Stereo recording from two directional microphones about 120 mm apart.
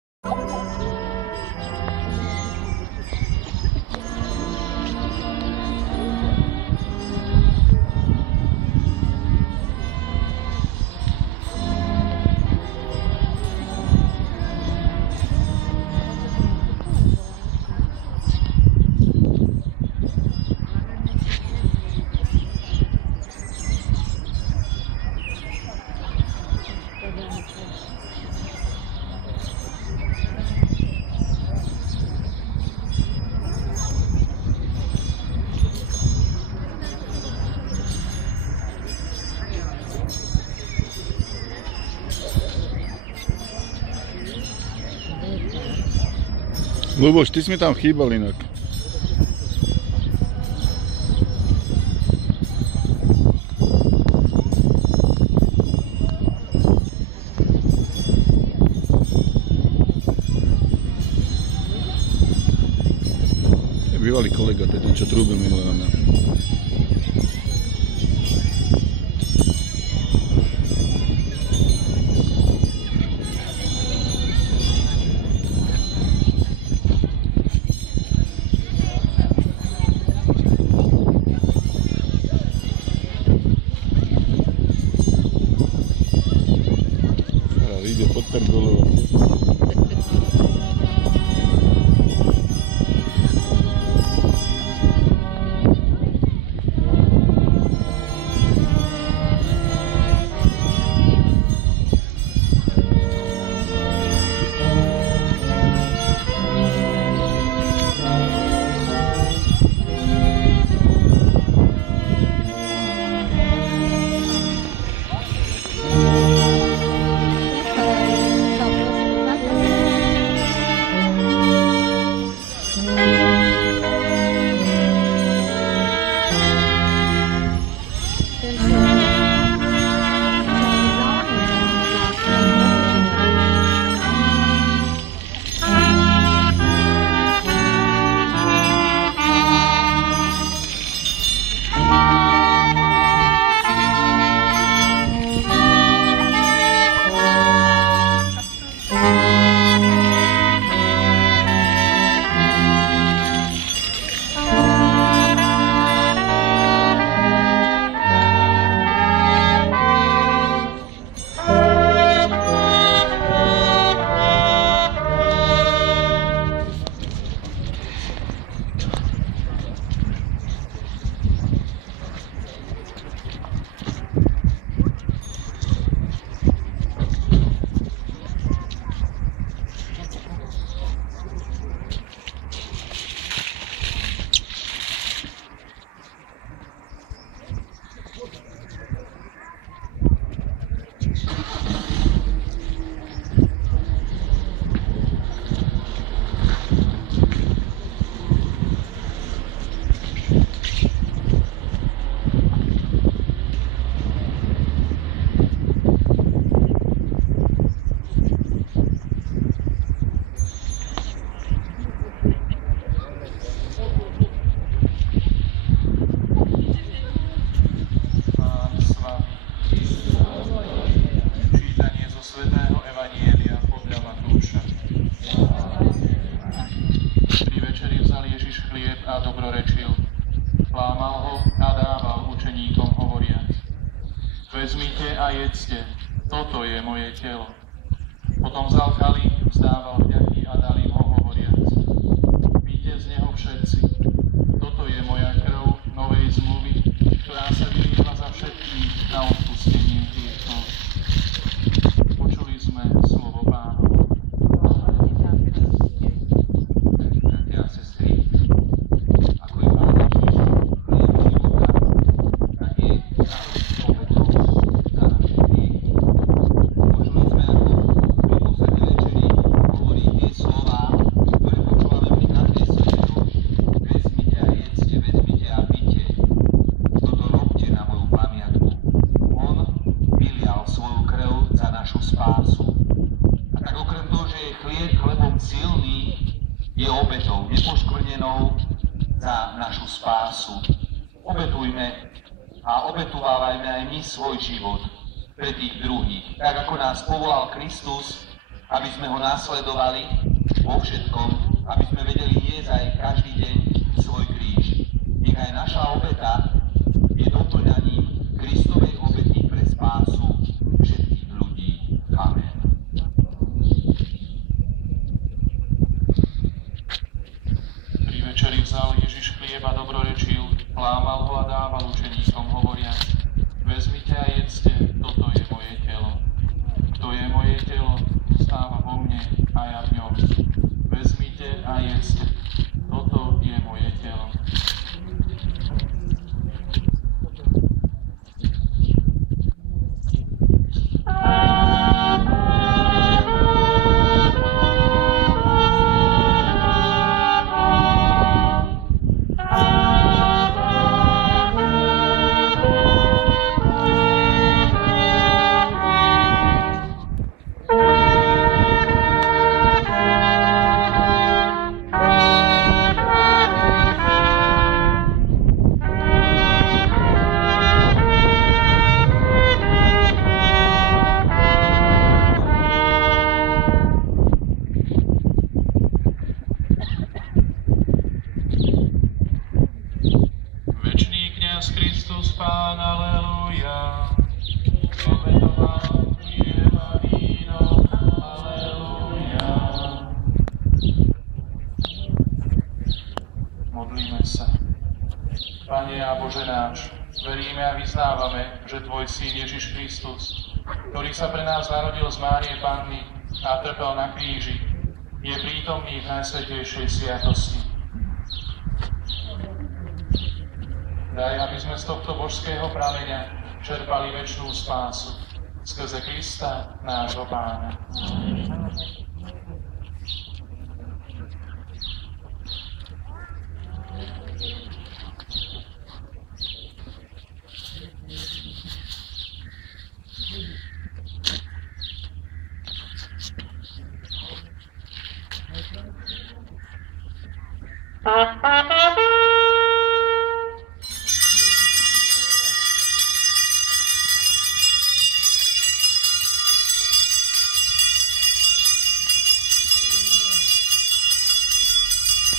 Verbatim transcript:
Ľuboš, ty si mi tam chýbal inak. Je bývalý kolega, to je ten, čo trúbil minulé na mňa. Ide pod pergolou. A dobrorečil. Lámal ho a dával učeníkom hovoriac: Vezmite a jedzte, toto je moje telo. Potom vzal kalich, vzdával vďaky a dal im ho hovoriac: Píte z neho všetci, toto je moja krv novej zmluvy, ktorá sa vylieva za všetkých na odpustenie hriechov. Počuli sme slovo Pánovo. Bratia a sestry, ako je Pán Ježiš chlieb života, tak je kalich obetou za naše hriechy. Počuli sme, ako pri poslednej večeri hovorí tie slová, ktoré počúvame pri každej stredu: vezmite a jedzte, vezmite a pite. Toto robte na moju pamiatku. On vylial svoju krv za našu spásu. A tak okrem toho, že je chlieb chlebom silný, je obetou nepoškvrnenou za našu spásu. Obetujme a obetuvávajme aj my svoj život pre tých druhých, tak ako nás povolal Kristus, aby sme ho nasledovali vo všetkom, aby sme vedeli niesť aj každý deň svoj kríž. Nech aj naša obeta je doplňaním Kristovej obety pre spásu všetkých ľudí. Amen. Pri večeri vzal Ježiš chlieb a dobrorečil, lámal ho a dával učeníkom, hovoriac: Vezmite a jedzte, toto je moje telo. Kto je moje telo, stáva vo mne a ja v ňom. Vezmite a jedzte, toto je moje telo. Modlíme sa. Pane a Bože náš, veríme a vyznávame, že Tvoj Syn Ježiš Kristus, ktorý sa pre nás narodil z Márie Panny a trpel na kríži, je prítomný v najsvätejšej sviatosti. Daj, aby sme z tohto božského prameňa čerpali večnú spásu skrze Krista, nášho Pána.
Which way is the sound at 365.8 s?
20° left (ahead or behind).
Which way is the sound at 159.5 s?
45° left (ahead or behind).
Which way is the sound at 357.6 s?
50° left (ahead or behind).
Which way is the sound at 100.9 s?
25° left (ahead or behind).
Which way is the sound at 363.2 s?
20° left (ahead or behind).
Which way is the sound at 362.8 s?
30° left (ahead or behind).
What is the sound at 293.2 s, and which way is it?
A man's voice, 50° left (ahead or behind).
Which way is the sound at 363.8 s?
25° left (ahead or behind).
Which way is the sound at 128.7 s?
15° left (ahead or behind).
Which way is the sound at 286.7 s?
50° left (ahead or behind).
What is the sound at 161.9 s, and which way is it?
Music, 40° left (ahead or behind).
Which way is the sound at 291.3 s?
45° left (ahead or behind).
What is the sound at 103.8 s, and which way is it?
Music, 30° left (ahead or behind).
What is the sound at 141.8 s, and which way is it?
Music, 50° left (ahead or behind).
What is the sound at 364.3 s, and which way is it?
Music, 20° left (ahead or behind).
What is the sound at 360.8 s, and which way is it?
Music, 40° left (ahead or behind).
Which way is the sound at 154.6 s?
45° left (ahead or behind).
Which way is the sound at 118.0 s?
20° left (ahead or behind).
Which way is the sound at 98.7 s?
25° left (ahead or behind).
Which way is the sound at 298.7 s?
45° left (ahead or behind).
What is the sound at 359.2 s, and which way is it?
Music, 45° left (ahead or behind).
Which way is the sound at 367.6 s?
20° left (ahead or behind).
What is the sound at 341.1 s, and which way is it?
Music, 40° left (ahead or behind).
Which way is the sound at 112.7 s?
25° left (ahead or behind).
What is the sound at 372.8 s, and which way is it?
Train, 30° left (ahead or behind).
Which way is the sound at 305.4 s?
45° left (ahead or behind).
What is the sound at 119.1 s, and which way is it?
Music, 25° left (ahead or behind).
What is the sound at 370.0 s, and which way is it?
Music, 25° left (ahead or behind).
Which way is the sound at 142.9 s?
45° left (ahead or behind).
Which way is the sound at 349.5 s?
45° left (ahead or behind).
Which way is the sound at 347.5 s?
40° left (ahead or behind).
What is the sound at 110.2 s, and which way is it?
Music, 20° left (ahead or behind).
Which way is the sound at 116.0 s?
20° left (ahead or behind).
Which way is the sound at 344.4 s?
40° left (ahead or behind).